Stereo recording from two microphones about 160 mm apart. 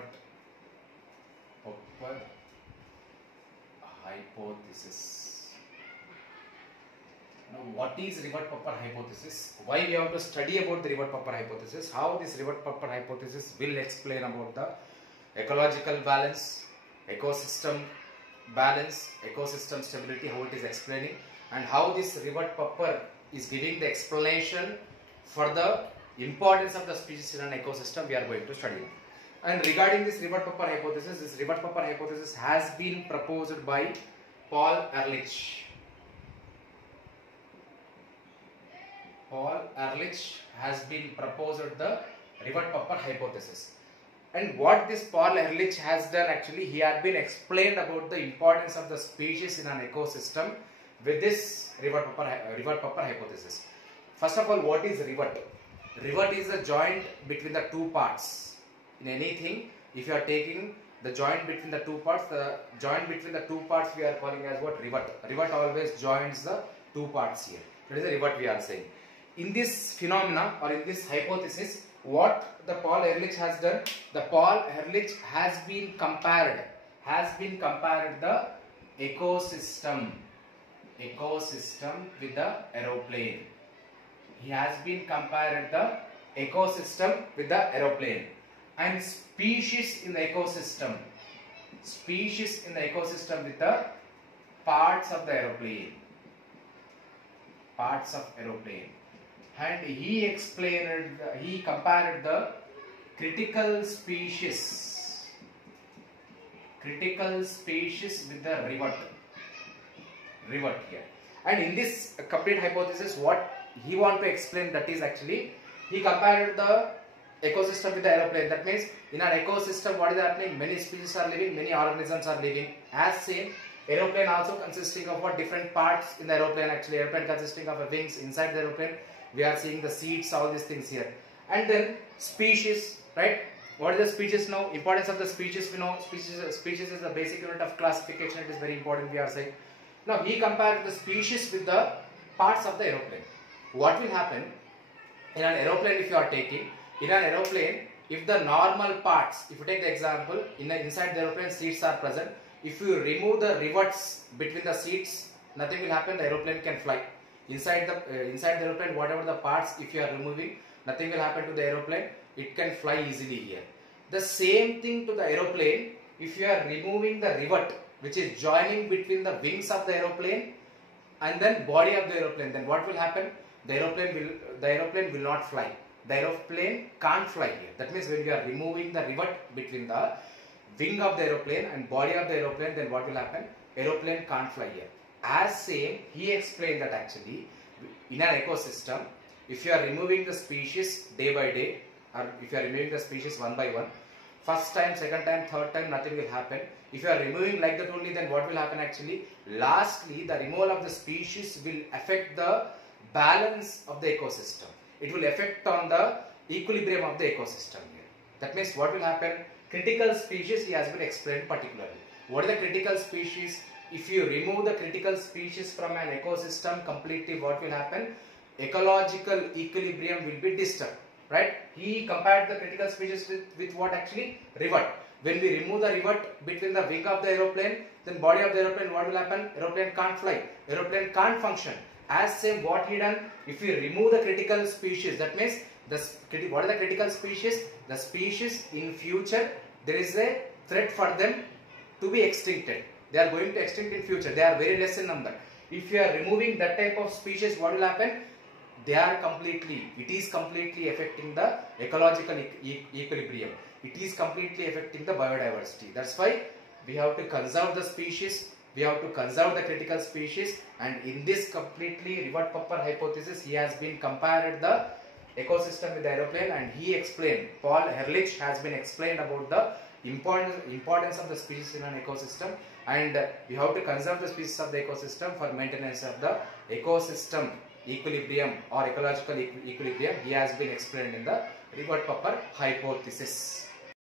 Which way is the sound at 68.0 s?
10° right (ahead or behind).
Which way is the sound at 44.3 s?
10° left (ahead or behind).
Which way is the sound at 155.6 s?
25° right (ahead or behind).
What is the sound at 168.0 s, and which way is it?
Speech, 25° right (ahead or behind).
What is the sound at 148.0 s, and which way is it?
Speech, 25° right (ahead or behind).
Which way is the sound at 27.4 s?
Centre (ahead or behind).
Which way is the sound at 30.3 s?
15° left (ahead or behind).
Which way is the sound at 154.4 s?
25° right (ahead or behind).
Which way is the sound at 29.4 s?
25° left (ahead or behind).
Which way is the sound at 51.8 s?
20° right (ahead or behind).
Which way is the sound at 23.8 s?
25° right (ahead or behind).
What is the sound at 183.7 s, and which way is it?
Speech, 20° right (ahead or behind).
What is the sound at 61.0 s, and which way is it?
Speech, 20° right (ahead or behind).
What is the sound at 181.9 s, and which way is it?
Speech, 20° right (ahead or behind).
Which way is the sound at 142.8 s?
30° right (ahead or behind).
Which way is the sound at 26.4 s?
10° right (ahead or behind).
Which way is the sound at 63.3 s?
20° right (ahead or behind).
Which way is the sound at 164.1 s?
25° right (ahead or behind).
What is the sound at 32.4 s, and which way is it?
Speech, 20° left (ahead or behind).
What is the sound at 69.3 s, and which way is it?
Speech, 15° left (ahead or behind).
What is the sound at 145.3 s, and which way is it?
Speech, 25° right (ahead or behind).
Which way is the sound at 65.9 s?
25° right (ahead or behind).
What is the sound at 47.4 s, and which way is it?
Speech, 15° right (ahead or behind).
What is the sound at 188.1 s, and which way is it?
Speech, 20° right (ahead or behind).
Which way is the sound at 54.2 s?
20° right (ahead or behind).